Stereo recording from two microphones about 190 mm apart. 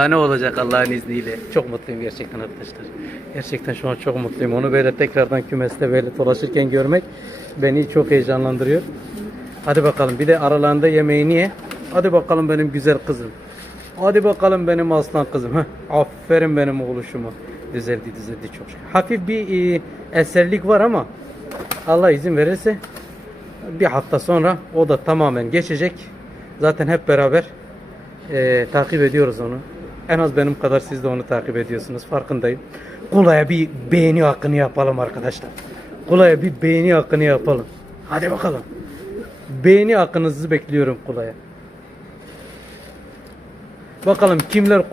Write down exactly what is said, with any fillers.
Ne olacak Allah'ın izniyle. Çok mutluyum gerçekten arkadaşlar. Gerçekten şu an çok mutluyum. Onu böyle tekrardan kümeste böyle dolaşırken görmek beni çok heyecanlandırıyor. Hadi bakalım, bir de aralarında yemeğini ye. Hadi bakalım benim güzel kızım. Hadi bakalım benim aslan kızım. Heh, aferin benim oğluşuma. Düzeldi düzeldi çok şükür. Hafif bir e, eserlik var ama Allah izin verirse bir hafta sonra o da tamamen geçecek. Zaten hep beraber e, takip ediyoruz onu. En az benim kadar siz de onu takip ediyorsunuz. Farkındayım. Kula'ya bir beğeni hakkını yapalım arkadaşlar. Kula'ya bir beğeni hakkını yapalım. Hadi bakalım. Beğeni hakkınızı bekliyorum Kula'ya. Bakalım kimler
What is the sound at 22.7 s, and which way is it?
A man's voice, 10° right (ahead or behind).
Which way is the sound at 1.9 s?
20° left (ahead or behind).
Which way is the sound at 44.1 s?
5° right (ahead or behind).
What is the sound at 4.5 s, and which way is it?
A man's voice, 5° right (ahead or behind).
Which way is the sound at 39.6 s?
5° right (ahead or behind).